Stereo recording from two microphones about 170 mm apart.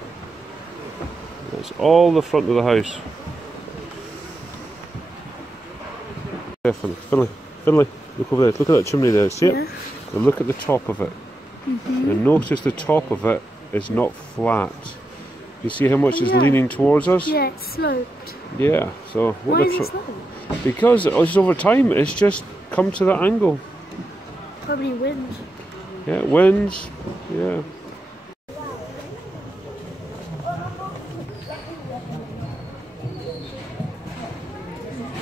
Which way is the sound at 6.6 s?
10° left (ahead or behind).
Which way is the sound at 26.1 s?
10° left (ahead or behind).